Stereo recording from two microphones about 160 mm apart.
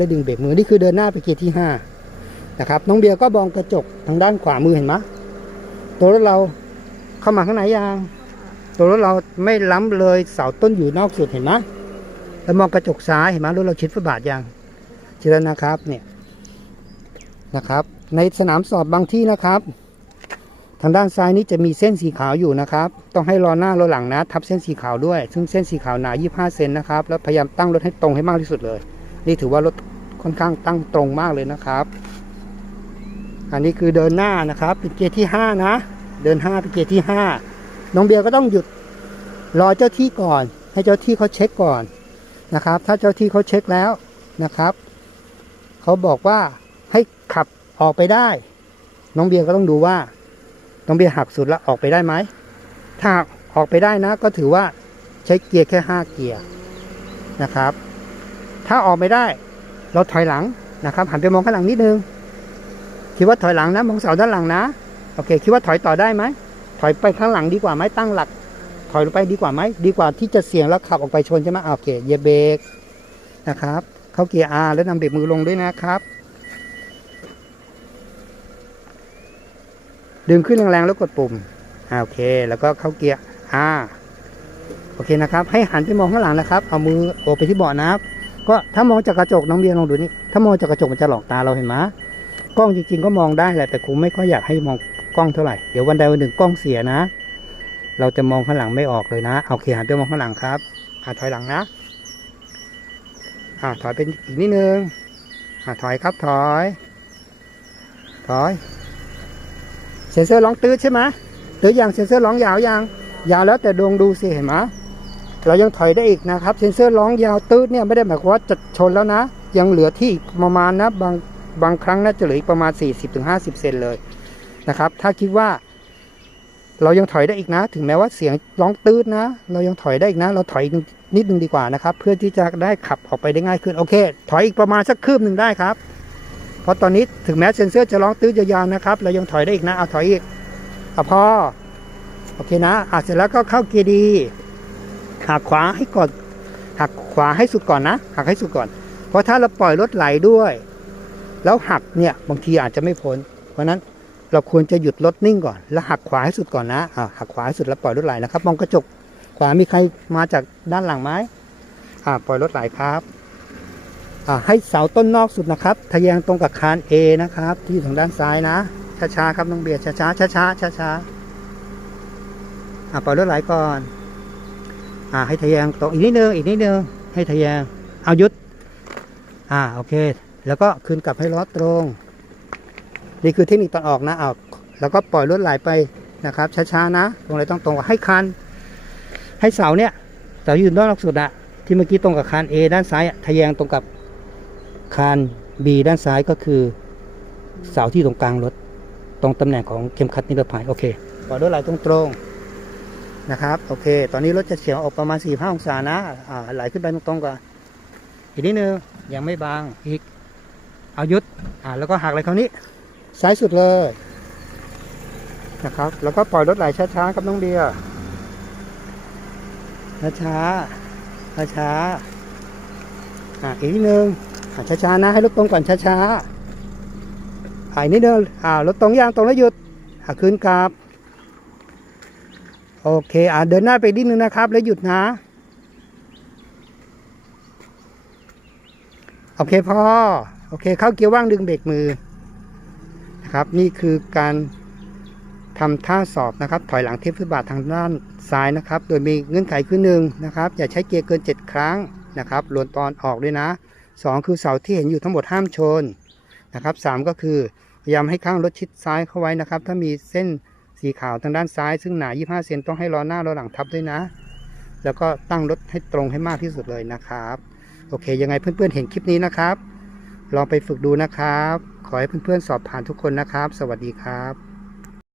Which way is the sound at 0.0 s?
30° left (ahead or behind).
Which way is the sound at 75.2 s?
15° right (ahead or behind).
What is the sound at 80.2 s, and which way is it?
Speech, 10° left (ahead or behind).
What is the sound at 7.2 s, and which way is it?
Speech, 20° left (ahead or behind).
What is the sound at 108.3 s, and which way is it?
Speech, 20° left (ahead or behind).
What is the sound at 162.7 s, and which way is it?
Speech, centre (ahead or behind).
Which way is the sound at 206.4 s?
15° left (ahead or behind).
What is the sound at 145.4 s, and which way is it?
Speech, 10° left (ahead or behind).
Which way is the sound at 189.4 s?
5° right (ahead or behind).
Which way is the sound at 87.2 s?
45° left (ahead or behind).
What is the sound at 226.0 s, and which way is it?
Speech, 20° left (ahead or behind).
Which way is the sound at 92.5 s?
20° left (ahead or behind).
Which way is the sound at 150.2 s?
20° left (ahead or behind).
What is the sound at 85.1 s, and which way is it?
Speech, 10° left (ahead or behind).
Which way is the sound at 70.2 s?
25° left (ahead or behind).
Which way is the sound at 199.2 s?
15° right (ahead or behind).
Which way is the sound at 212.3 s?
15° left (ahead or behind).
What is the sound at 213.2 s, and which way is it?
Speech, 30° left (ahead or behind).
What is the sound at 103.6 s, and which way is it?
Speech, 5° left (ahead or behind).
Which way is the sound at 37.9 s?
25° left (ahead or behind).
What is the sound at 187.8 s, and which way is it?
Speech, 15° left (ahead or behind).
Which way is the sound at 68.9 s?
5° left (ahead or behind).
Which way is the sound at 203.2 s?
20° left (ahead or behind).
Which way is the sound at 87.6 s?
15° left (ahead or behind).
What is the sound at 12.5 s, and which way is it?
Speech, 10° left (ahead or behind).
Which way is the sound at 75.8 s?
10° left (ahead or behind).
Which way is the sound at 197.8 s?
15° right (ahead or behind).